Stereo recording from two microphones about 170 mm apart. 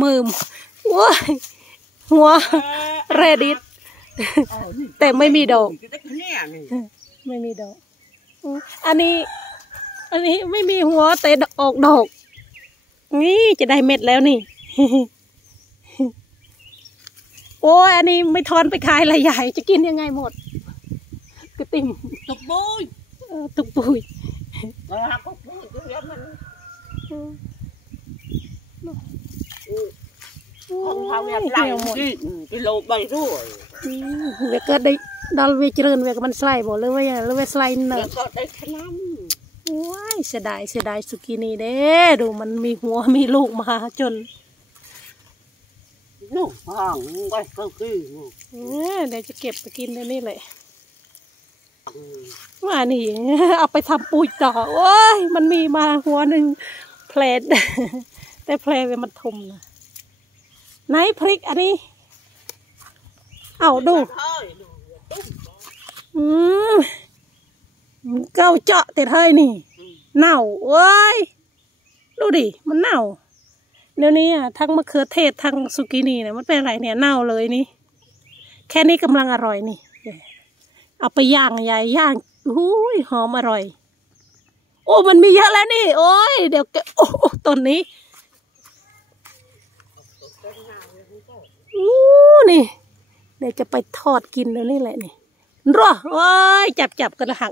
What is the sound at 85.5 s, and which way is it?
A woman's voice, 5° left (ahead or behind).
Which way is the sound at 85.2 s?
15° right (ahead or behind).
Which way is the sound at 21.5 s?
30° left (ahead or behind).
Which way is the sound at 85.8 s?
20° left (ahead or behind).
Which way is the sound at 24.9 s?
40° left (ahead or behind).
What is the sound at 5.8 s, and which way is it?
Speech, 60° left (ahead or behind).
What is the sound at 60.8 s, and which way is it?
A child's voice, 20° right (ahead or behind).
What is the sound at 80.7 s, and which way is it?
A woman's voice, 30° right (ahead or behind).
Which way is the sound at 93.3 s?
15° right (ahead or behind).